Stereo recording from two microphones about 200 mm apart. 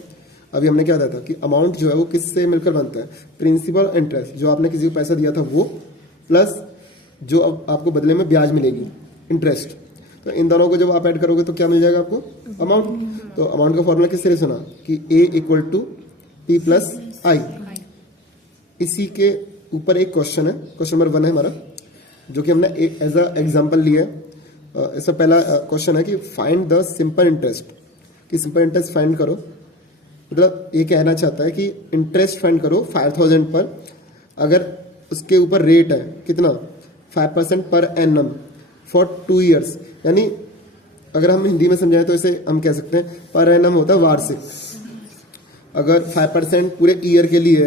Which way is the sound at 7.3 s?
55° left (ahead or behind).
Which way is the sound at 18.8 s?
55° left (ahead or behind).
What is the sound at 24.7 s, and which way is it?
A man's voice, 55° left (ahead or behind).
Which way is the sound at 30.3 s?
50° left (ahead or behind).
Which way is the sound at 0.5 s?
50° left (ahead or behind).